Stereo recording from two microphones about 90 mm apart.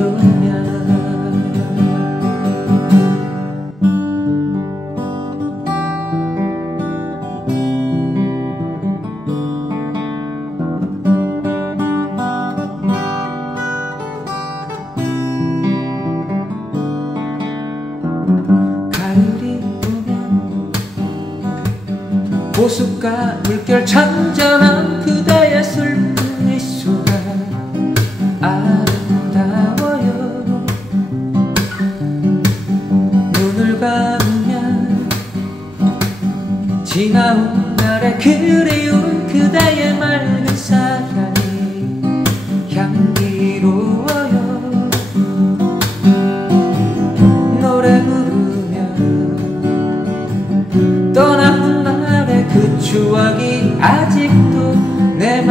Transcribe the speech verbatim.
보습과 물결 잔잔한 그대의 슬픈 미소가 아름다워요. 눈을 감으면 지나온 날의 그리운 그대의 맑은 사랑이 향기로워요. 노래 부르면 떠나온 그 추억이 아직도 내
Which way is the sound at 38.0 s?
5° right (ahead or behind).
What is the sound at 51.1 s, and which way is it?
Music, 5° right (ahead or behind).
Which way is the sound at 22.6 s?
Centre (ahead or behind).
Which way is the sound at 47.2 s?
40° right (ahead or behind).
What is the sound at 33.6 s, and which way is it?
Music, 5° right (ahead or behind).